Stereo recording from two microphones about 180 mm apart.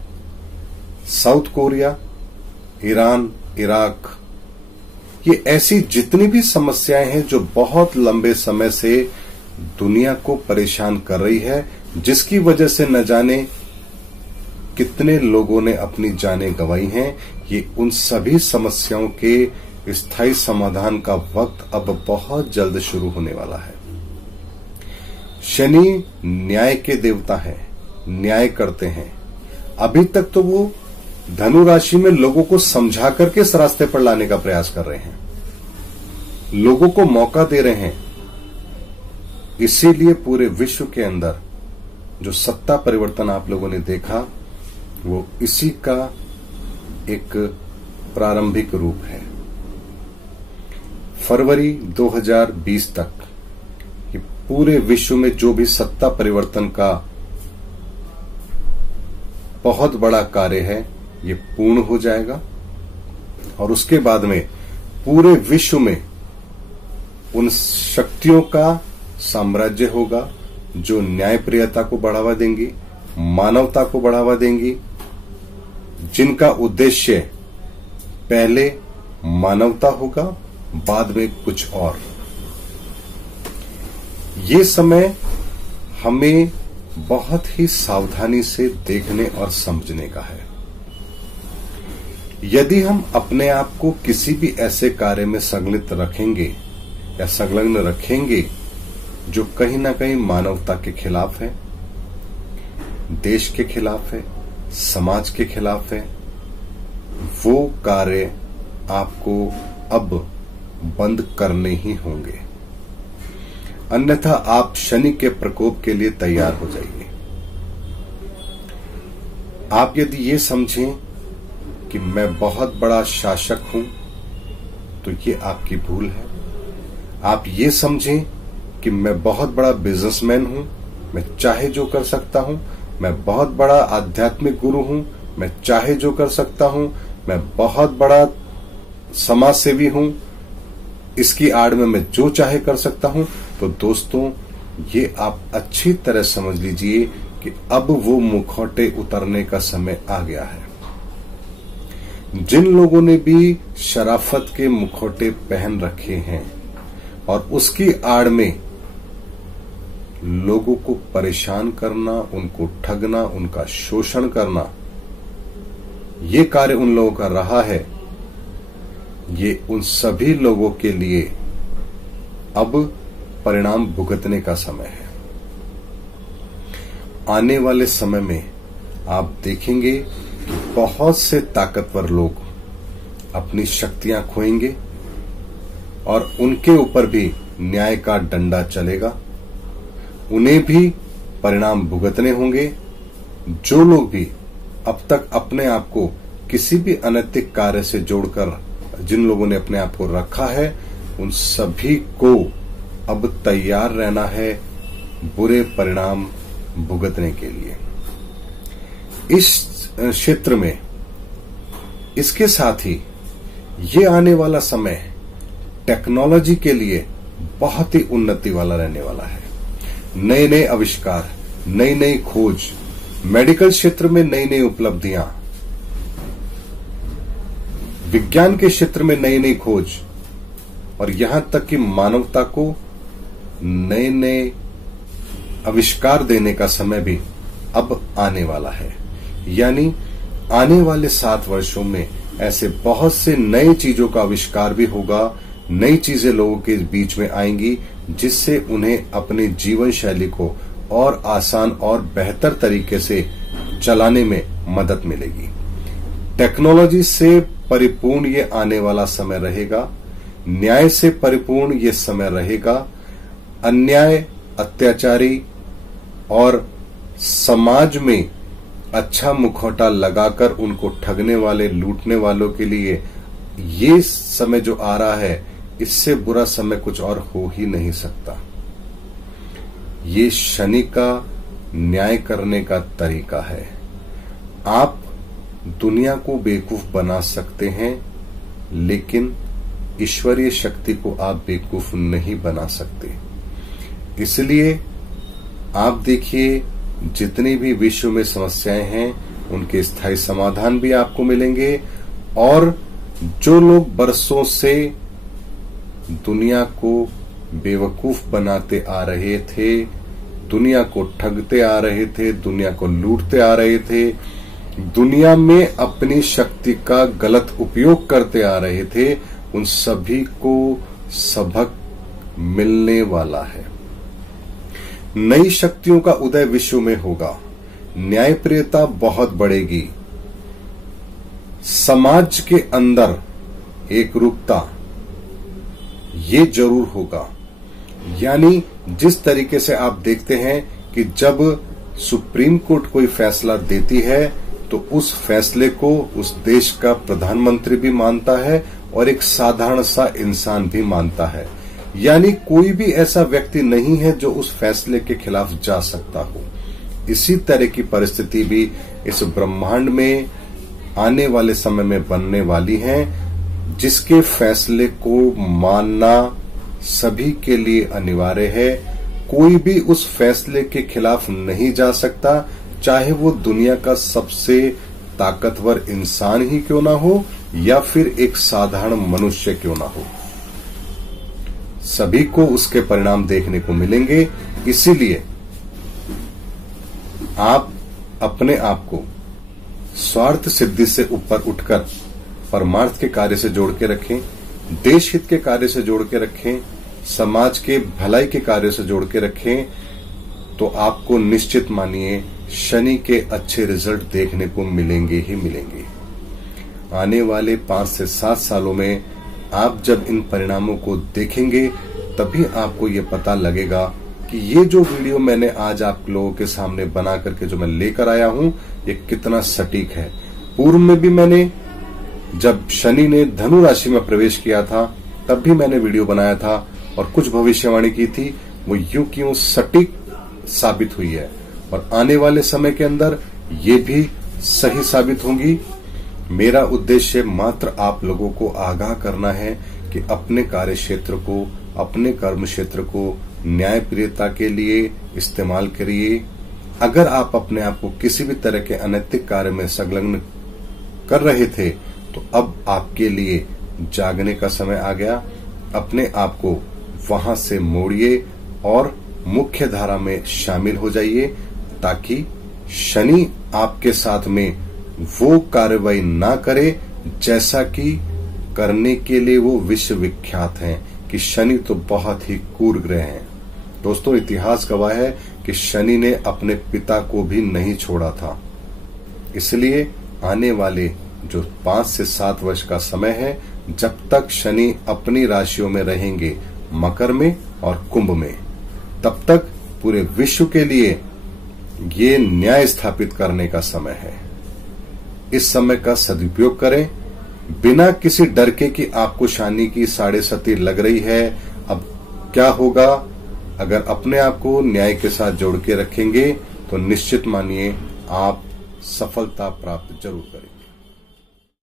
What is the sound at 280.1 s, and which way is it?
Speech, 5° right (ahead or behind).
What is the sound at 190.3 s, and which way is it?
Speech, 5° right (ahead or behind).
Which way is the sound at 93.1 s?
Centre (ahead or behind).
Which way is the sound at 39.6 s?
5° right (ahead or behind).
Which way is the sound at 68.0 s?
5° right (ahead or behind).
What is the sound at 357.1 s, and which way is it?
Speech, 5° right (ahead or behind).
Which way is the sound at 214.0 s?
5° right (ahead or behind).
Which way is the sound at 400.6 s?
5° right (ahead or behind).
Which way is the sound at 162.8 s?
5° right (ahead or behind).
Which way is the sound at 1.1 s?
5° right (ahead or behind).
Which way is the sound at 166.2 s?
5° right (ahead or behind).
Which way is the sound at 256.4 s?
5° right (ahead or behind).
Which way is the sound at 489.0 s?
5° right (ahead or behind).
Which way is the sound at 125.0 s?
Centre (ahead or behind).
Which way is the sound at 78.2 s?
5° right (ahead or behind).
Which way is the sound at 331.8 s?
5° right (ahead or behind).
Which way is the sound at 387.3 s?
10° right (ahead or behind).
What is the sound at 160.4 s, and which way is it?
Speech, 5° right (ahead or behind).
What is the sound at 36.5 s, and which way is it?
A man's voice, 5° right (ahead or behind).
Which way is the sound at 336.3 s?
5° right (ahead or behind).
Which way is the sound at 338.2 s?
5° right (ahead or behind).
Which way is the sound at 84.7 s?
5° right (ahead or behind).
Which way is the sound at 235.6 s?
5° right (ahead or behind).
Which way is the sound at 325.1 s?
5° right (ahead or behind).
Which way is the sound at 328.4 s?
5° right (ahead or behind).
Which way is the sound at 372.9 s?
5° right (ahead or behind).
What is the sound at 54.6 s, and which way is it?
Speech, 5° right (ahead or behind).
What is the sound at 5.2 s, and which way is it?
Speech, 5° right (ahead or behind).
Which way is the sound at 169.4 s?
5° right (ahead or behind).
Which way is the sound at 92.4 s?
Centre (ahead or behind).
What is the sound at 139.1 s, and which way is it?
Speech, centre (ahead or behind).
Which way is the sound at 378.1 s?
5° right (ahead or behind).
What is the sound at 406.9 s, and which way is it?
Speech, 5° right (ahead or behind).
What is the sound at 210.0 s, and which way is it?
Speech, centre (ahead or behind).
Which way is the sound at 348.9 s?
5° right (ahead or behind).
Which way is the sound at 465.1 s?
5° right (ahead or behind).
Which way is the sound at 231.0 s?
5° right (ahead or behind).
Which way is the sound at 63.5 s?
Centre (ahead or behind).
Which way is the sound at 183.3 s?
5° right (ahead or behind).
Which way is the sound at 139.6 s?
5° right (ahead or behind).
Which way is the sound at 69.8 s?
5° right (ahead or behind).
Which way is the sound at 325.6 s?
5° right (ahead or behind).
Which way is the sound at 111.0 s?
Centre (ahead or behind).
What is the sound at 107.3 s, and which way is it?
Speech, centre (ahead or behind).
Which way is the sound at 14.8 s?
5° right (ahead or behind).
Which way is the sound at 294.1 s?
5° right (ahead or behind).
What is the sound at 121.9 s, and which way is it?
Speech, centre (ahead or behind).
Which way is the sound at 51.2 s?
Centre (ahead or behind).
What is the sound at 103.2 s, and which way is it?
Speech, centre (ahead or behind).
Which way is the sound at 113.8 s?
Centre (ahead or behind).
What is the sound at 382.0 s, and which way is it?
Speech, 5° right (ahead or behind).